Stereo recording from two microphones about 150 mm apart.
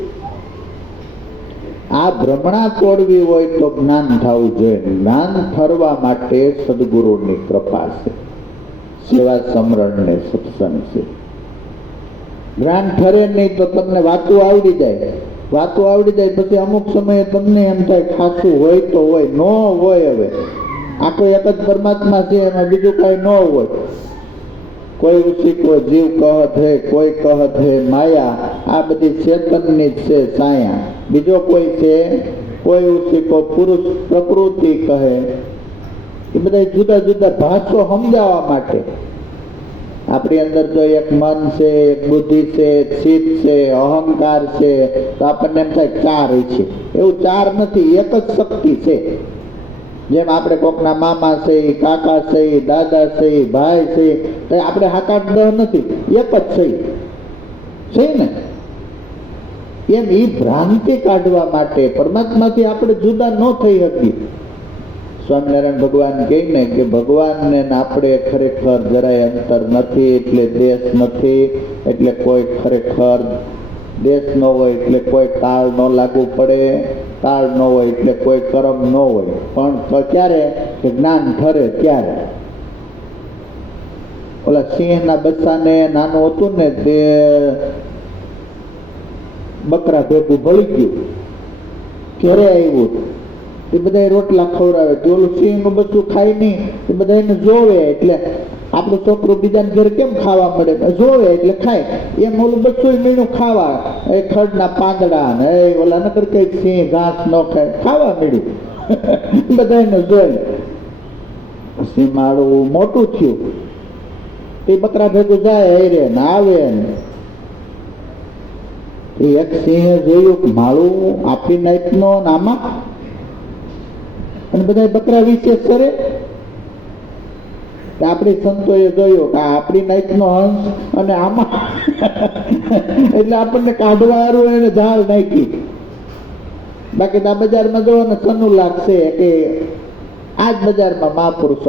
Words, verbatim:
આ ભ્રમણા તોડવી હોય તો જ્ઞાન થવું જોઈએ. જ્ઞાન થવા માટે સદગુરુની કૃપા છે, સેવા સમરણ ને સત્સંગ છે. જ્ઞાન ઠરે નહીં તો તમને વાતો આવડી જાય, વાતો આવડી જાય પછી અમુક સમયે તમને એમ થાય ખાસું હોય તો હોય, ન હોય. હવે આખો એક જ પરમાત્મા છે, એમાં બીજું કઈ ન હોય. કોઈ ઉસી કો જીવ કહત હે, કોઈ કહત હે માયા. આ બધી ચેતનની જ છે સાયા, બીજો કોઈ છે. કોઈ ઉસી કો પુરુષ પ્રકૃતિ કહે. એ બધા જુદા જુદા ભાષો સમજાવવા માટે. આપણી અંદર જો એક મન છે, એક બુદ્ધિ છે, ચિત્ત છે, અહંકાર છે, તો આપણને એમ થાય ચાર છે. એવું ચાર નથી, એક જ શક્તિ છે. જેમ આપણે કોકના મામા છે, કાકા છે, દાદા છે, ભાઈ છે, તો આપણે હાથ દહ નથી, એક જ છે છે ને. એમ એ ભ્રાંતિ કાઢવા માટે પરમાત્માથી આપણે જુદા ન થઈ શકીએ. સ્વામિનારાયણ ભગવાન કહે ને કે ભગવાનને આપણે ખરેખર જરાય અંતર નથી, એટલે દેશ નથી, એટલે કોઈ ખરેખર દેશ ન હોય એટલે કોઈ તાળ ન લાગુ પડે, તાળ ન હોય એટલે કોઈ કર્મ ન હોય. પણ ક્યારે કે જ્ઞાન ઠરે ત્યારે. ઓલા સિંહના બચ્ચાને નાનું હતું ને તે બકરા ભેગું ભળી ગયું, ઘેરે આવ્યું, એ બધા રોટલા ખવડાવે. તો ઓલું સિંહ નું બચ્ચું ખાય નહીં, એ બધા એને જોવે. એટલે આપણું છોકરું બીજાને ઘરે કેમ ખાવા મળે, જોવે એટલે ખાય. એમ ઓલું બચ્ચું મીણું ખાવા, એ ખડના પાંદડા ને એ ઓલા નકર કઈ સિંહ ઘાસ ન ખાય, ખાવા મળ્યું બધા એને જોઈ. સિંહ માળું મોટું થયું, એ બકરા ભેગું જાય હેરે ને આવે ને. એક સિંહે જોયું માળું આપી નાખનો આમાં, અને બધા બકરા વિશે કરે. આપણી સંતોએ જોયું કે આપણી નાઈટ નો હંસ અને આમાં એટલે આપણને કાઢવા એને ઝાડ નાખી. બાકી આ બજારમાં જોવો ને સનું લાગશે કે આ જ બજારમાં મહાપુરુષો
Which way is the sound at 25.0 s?
40° left (ahead or behind).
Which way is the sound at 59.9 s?
45° left (ahead or behind).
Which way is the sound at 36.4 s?
40° left (ahead or behind).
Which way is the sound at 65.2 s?
40° left (ahead or behind).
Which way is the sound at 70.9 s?
40° left (ahead or behind).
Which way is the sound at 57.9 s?
45° left (ahead or behind).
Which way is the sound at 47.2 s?
45° left (ahead or behind).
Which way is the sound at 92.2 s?
40° left (ahead or behind).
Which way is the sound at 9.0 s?
45° left (ahead or behind).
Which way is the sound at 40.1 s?
45° left (ahead or behind).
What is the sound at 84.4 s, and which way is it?
Speech, 45° left (ahead or behind).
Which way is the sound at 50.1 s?
45° left (ahead or behind).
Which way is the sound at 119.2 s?
45° left (ahead or behind).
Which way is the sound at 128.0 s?
45° left (ahead or behind).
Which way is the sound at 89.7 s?
40° left (ahead or behind).